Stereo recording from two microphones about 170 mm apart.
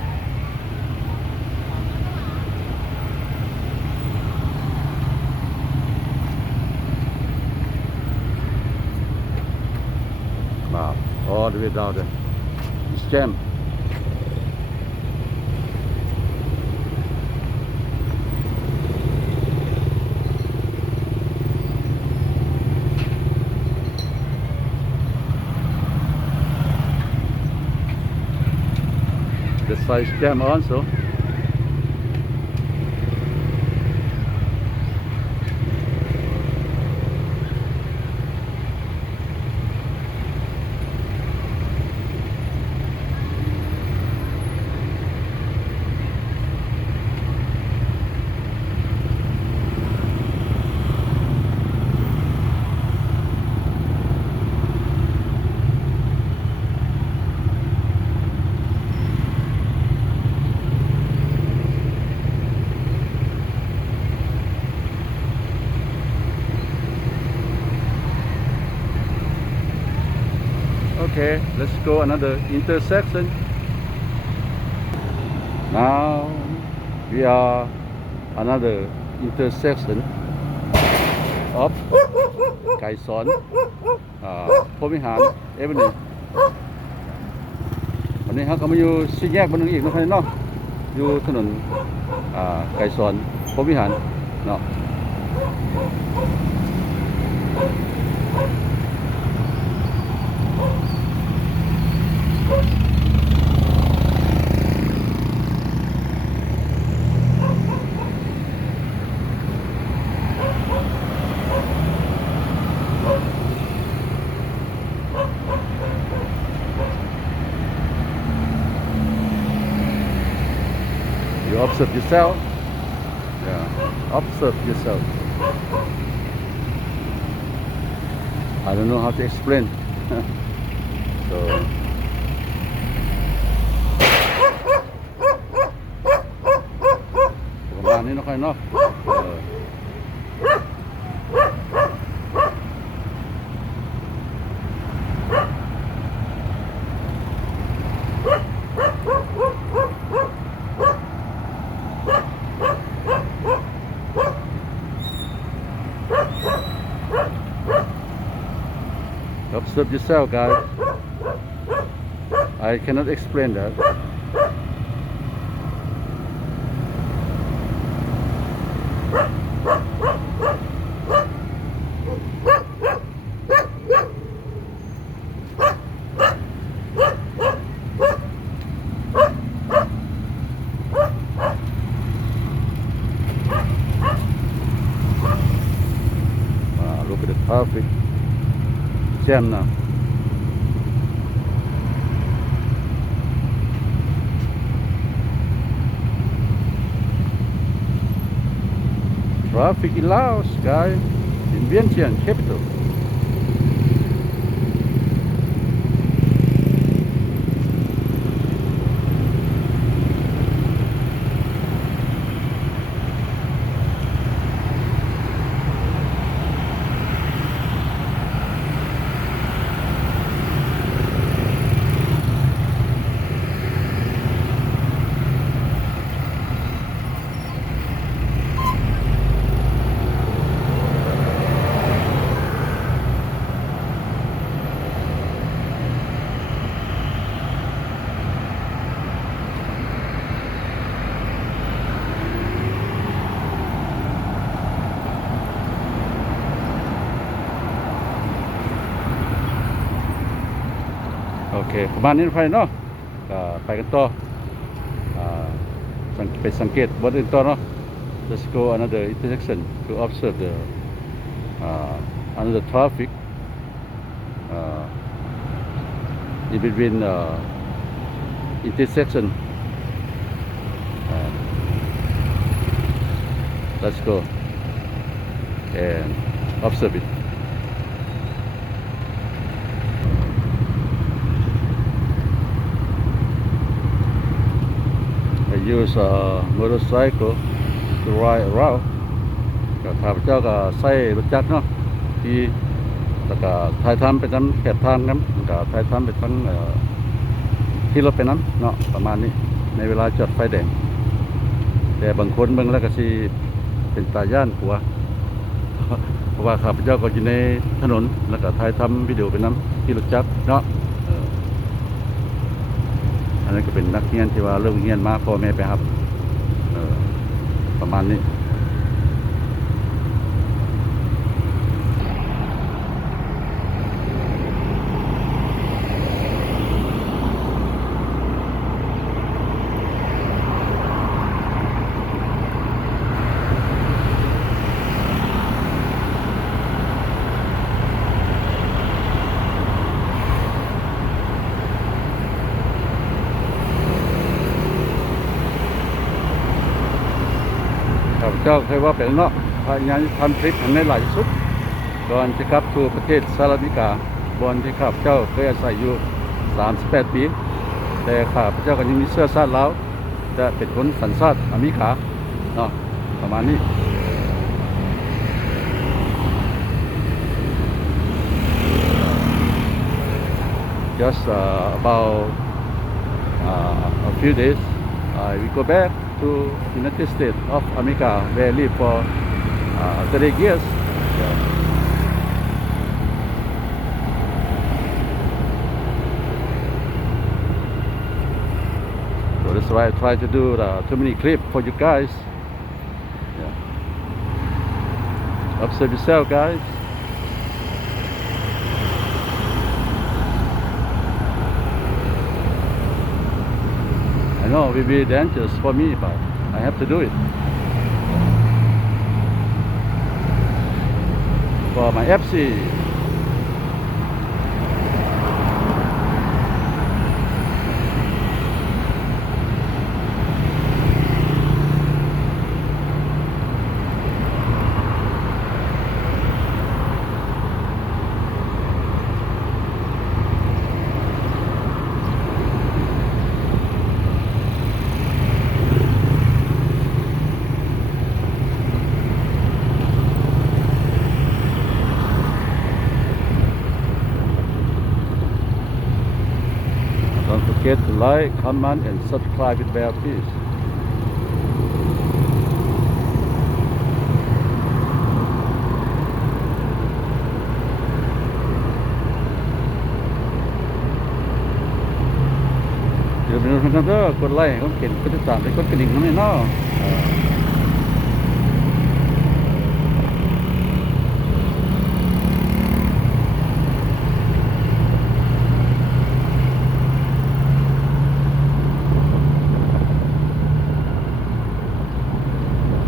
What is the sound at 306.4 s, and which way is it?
Speech, centre (ahead or behind).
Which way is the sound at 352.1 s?
5° right (ahead or behind).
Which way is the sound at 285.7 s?
5° right (ahead or behind).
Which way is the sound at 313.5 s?
10° right (ahead or behind).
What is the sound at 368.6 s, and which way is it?
Vehicle, 45° right (ahead or behind).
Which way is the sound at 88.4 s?
10° right (ahead or behind).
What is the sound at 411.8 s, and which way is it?
Speech, 5° right (ahead or behind).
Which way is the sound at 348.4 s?
5° right (ahead or behind).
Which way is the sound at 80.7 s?
50° left (ahead or behind).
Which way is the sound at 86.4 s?
25° left (ahead or behind).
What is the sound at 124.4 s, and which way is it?
Speech, 15° right (ahead or behind).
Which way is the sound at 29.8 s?
Centre (ahead or behind).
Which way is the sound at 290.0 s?
5° right (ahead or behind).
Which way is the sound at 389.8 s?
5° right (ahead or behind).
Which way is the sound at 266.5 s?
5° right (ahead or behind).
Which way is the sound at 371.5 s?
5° right (ahead or behind).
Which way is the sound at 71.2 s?
5° right (ahead or behind).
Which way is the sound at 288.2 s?
5° right (ahead or behind).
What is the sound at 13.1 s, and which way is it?
Speech, 25° right (ahead or behind).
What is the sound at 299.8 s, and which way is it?
Speech, 5° right (ahead or behind).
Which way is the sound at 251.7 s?
10° right (ahead or behind).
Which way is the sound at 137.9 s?
40° right (ahead or behind).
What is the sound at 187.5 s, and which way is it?
Speech, 20° right (ahead or behind).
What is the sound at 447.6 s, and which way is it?
Vehicle, 10° right (ahead or behind).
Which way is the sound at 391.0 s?
5° right (ahead or behind).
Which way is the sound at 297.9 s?
10° right (ahead or behind).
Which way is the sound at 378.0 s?
5° right (ahead or behind).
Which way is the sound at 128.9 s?
15° right (ahead or behind).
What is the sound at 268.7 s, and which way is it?
Speech, centre (ahead or behind).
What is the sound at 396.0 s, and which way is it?
Speech, 5° right (ahead or behind).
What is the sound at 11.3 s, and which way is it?
Vehicle, 20° right (ahead or behind).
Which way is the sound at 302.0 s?
5° right (ahead or behind).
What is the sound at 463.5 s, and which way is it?
Speech, 5° right (ahead or behind).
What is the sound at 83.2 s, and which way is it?
Speech, 50° left (ahead or behind).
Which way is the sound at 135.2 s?
55° right (ahead or behind).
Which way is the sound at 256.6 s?
5° right (ahead or behind).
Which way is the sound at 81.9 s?
55° left (ahead or behind).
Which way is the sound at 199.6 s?
5° right (ahead or behind).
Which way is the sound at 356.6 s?
5° right (ahead or behind).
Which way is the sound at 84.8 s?
10° right (ahead or behind).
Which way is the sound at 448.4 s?
Centre (ahead or behind).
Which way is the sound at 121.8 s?
15° right (ahead or behind).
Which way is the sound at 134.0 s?
50° right (ahead or behind).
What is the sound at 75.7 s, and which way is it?
Speech, 10° right (ahead or behind).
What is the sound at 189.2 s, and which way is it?
Speech, 15° right (ahead or behind).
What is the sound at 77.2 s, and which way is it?
Speech, 15° right (ahead or behind).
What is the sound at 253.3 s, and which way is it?
Speech, 5° right (ahead or behind).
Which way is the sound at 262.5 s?
Centre (ahead or behind).